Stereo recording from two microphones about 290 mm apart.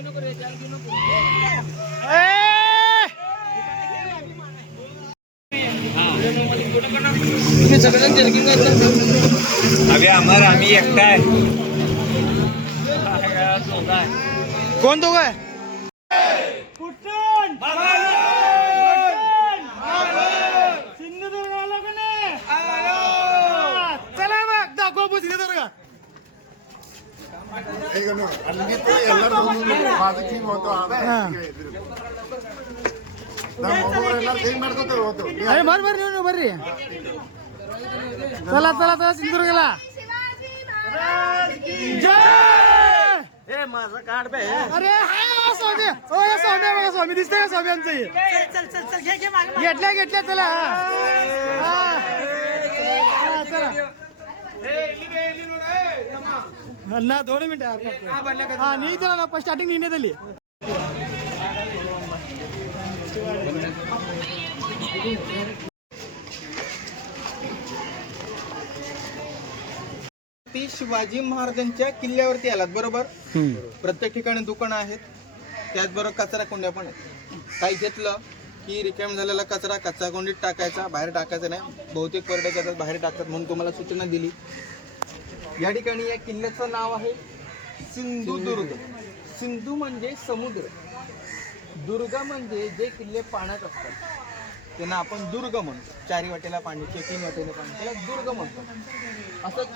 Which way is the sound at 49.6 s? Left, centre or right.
Centre.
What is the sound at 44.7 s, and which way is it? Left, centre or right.
Speech, right.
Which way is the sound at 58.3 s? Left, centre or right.
Centre.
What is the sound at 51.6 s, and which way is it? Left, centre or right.
Speech, centre.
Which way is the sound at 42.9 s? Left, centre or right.
Centre.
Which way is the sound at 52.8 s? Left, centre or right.
Centre.